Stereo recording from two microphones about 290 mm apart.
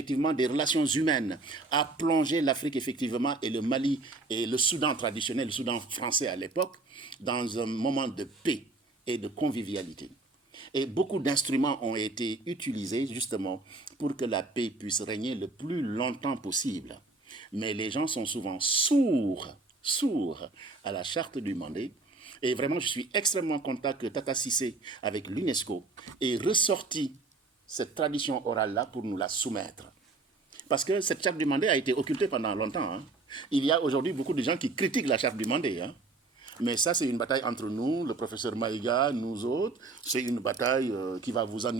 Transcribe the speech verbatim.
effectivement des relations humaines a plongé l'Afrique effectivement et le Mali et le Soudan traditionnel, le Soudan français à l'époque, dans un moment de paix et de convivialité. Et beaucoup d'instruments ont été utilisés justement pour que la paix puisse régner le plus longtemps possible. Mais les gens sont souvent sourds, sourds à la charte du Mandé. Et vraiment, je suis extrêmement content que Tata Cissé, avec l'UNESCO, ait ressorti cette tradition orale-là pour nous la soumettre. Parce que cette charte du Mandé a été occultée pendant longtemps. Hein. Il y a aujourd'hui beaucoup de gens qui critiquent la charte du Mandé. Hein. Mais ça, c'est une bataille entre nous, le professeur Maïga, nous autres. C'est une bataille euh, qui va vous ennuyer.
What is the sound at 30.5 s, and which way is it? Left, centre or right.
Speech, centre.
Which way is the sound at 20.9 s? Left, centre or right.
Centre.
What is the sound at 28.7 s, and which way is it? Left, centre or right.
Speech, right.